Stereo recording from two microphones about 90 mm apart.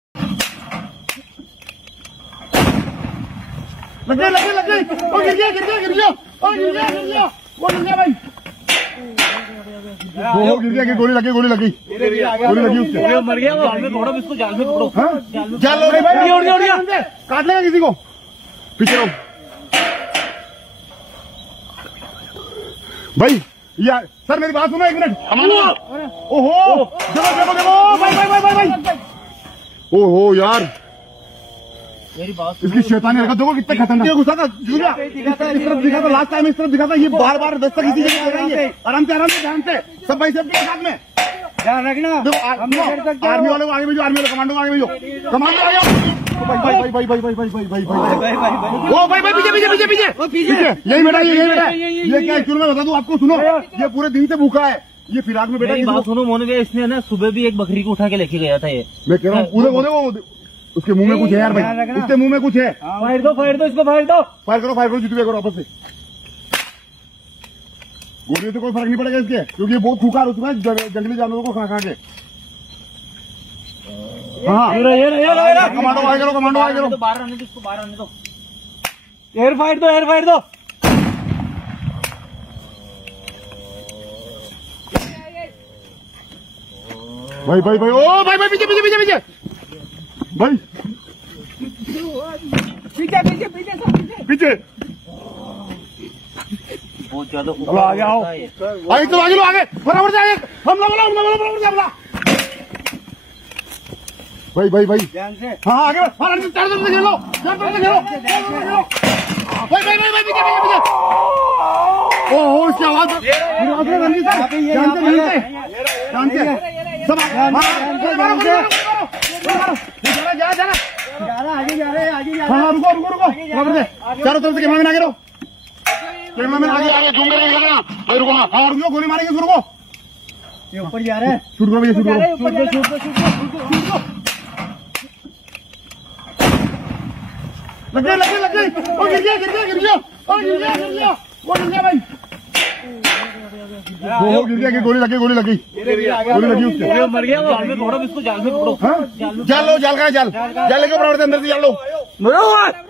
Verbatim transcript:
लग गई लग गई लग गई। ओ गिर गया गिर गया गिर गया ओ गिर गया गिर गया वो गिर गया भाई। वो गिर गया कि गोली लगी गोली लगी गोली लगी उसके मर गया वो। जाल में पकड़ो इसको जाल में पकड़ो। जाल उड़ गया उड़ गया काट लेगा किसी को। पीछे रहो भाई। यार सर मेरी बात सुनो एक मिनट। ओहो देखो देखो देखो भाई भाई भाई भाई भाई। ओहो यार मेरी बात इसकी शैतानी हरकत देखो कितना खतरनाक गुस्सा था। इस तरफ दिखा था लास्ट टाइम इस तरफ दिखा था ये बार बार दस्तक इसी जगह लग रही है। आराम से आराम से ध्यान से सब भाई सब के साथ में ध्यान रखना। आर्मी वालों को आगे भेजो आर्मी वाले कमांडो को आगे भेजो कमांडो आ जाओ। भाई भाई भाई भाई भाई भाई भाई भाई भाई भाई ओ भाई भाई पीछे पीछे पीछे पीछे पीछे यही बेटा यही बेटा ये क्या एक्चुअली मैं बता दूं आपको। सुनो ये पूरे दिन से भूखा है ये फिराक में बेटा। बात सुनो मोने के इसने ना सुबह भी एक बकरी को उठा के लेके गया था। ये मैं कह रहा हूँ पूरे बोले वो उसके मुंह में कुछ है यार भाई उसके मुंह में कुछ है। फायर दो फायर दो इसको फायर दो फायर करो फायर करो जीतू करो आपस से। गोलियों से कोई फर्क नहीं पड़ेगा इसके क्योंकि ये बहुत खुखार हो चुका है जंगली जानवरों को खा खा के। हाँ कमांडो आगे करो कमांडो आगे करो बाहर आने दो इसको बाहर आने दो। एयर फाइट दो एयर फाइट दो। भाई भाई भाई ओ भाई भाई पीछे पीछे पीछे पीछे भाई पीछे पीछे पीछे पीछे बहुत ज्यादा आगे आओ आगे तो आगे लो आगे बराबर से आगे हमला बोला हमला बोला बराबर से हमला। भाई भाई भाई ध्यान से हाँ आगे चार तरफ से खेलो चार तरफ से खेलो भाई भाई भाई पीछे पीछे पीछे। ओह इसकी आवाज जानते सब जा जा आगे जा रहे आगे जा हाँ रुको रुको रुको चारों तरफ से कैमरा में आगे रहो कैमरा में आगे आगे घूम रहे हैं रुको हाँ रुको गोली मारेंगे शुरू को ये ऊपर जा रहे हैं शूट करो भैया शूट करो शूट करो शूट करो लग गई लग गई लग गई ओ गिर गया गिर गया गिर गया ओ गिर गया गिर गया वो गिर गया भाई। वो गिर गया कि गोली लगी गोली लगी गोली लगी उसके मर गया वो। जाल में पकड़ो इसको जाल में पकड़ो। जाल लो जाल का जाल जाल लेके बराबर से अंदर से जाल लो।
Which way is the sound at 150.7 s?
20° right (ahead or behind).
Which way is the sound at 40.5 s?
Centre (ahead or behind).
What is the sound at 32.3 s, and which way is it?
Speech, centre (ahead or behind).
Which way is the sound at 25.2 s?
55° right (ahead or behind).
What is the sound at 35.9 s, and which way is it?
Speech, 5° right (ahead or behind).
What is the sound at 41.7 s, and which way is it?
Speech, 15° left (ahead or behind).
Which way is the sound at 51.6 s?
20° left (ahead or behind).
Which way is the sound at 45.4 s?
35° right (ahead or behind).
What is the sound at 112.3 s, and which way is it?
Music, 20° left (ahead or behind).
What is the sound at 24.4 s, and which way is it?
Speech, centre (ahead or behind).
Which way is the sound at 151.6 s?
5° right (ahead or behind).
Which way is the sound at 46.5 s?
20° left (ahead or behind).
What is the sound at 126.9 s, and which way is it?
A man's voice, 50° right (ahead or behind).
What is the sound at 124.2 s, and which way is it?
Music, 20° left (ahead or behind).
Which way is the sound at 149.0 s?
15° right (ahead or behind).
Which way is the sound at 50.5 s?
30° left (ahead or behind).